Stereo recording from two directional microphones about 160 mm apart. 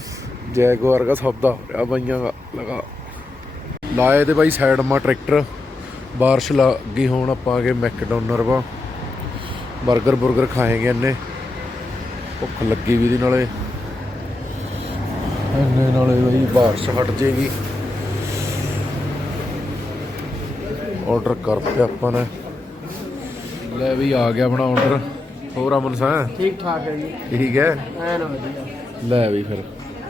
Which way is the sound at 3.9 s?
15° right (ahead or behind).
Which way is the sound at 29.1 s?
35° right (ahead or behind).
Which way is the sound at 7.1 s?
10° left (ahead or behind).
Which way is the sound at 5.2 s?
Centre (ahead or behind).